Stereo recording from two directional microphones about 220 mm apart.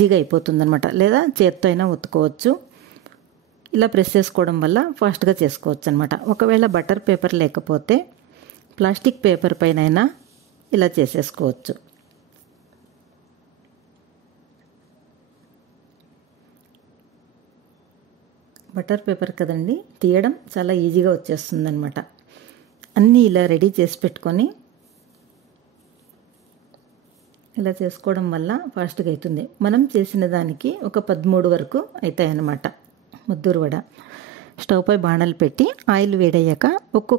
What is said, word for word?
ఈజీగా అయిపోతుంది అనమాట. లేదా చేత్తో అయినా ఒత్తుకోవచ్చు. ఇలా ప్రెస్ చేసుకోవడం వల్ల ఫాస్ట్గా చేసుకోవచ్చు అనమాట. ఒకవేళ బటర్ పేపర్ లేకపోతే ప్లాస్టిక్ పేపర్ పైన అయినా ఇలా చేసేసుకోవచ్చు. బటర్ పేపర్ కదండి, తీయడం చాలా ఈజీగా వచ్చేస్తుంది అనమాట. అన్నీ ఇలా రెడీ చేసి పెట్టుకొని ఇలా చేసుకోవడం వల్ల ఫాస్ట్గా అవుతుంది. మనం చేసిన దానికి ఒక పదమూడు వరకు అవుతాయి అన్నమాట ముద్దూరు వడ. స్టవ్ పై బాణలు పెట్టి ఆయిల్ వేడయ్యాక ఒక్కొక్క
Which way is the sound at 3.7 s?
60° right (ahead or behind).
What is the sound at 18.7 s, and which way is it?
Speech, 55° right (ahead or behind).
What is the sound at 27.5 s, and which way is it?
Speech, 55° right (ahead or behind).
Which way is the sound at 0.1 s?
55° right (ahead or behind).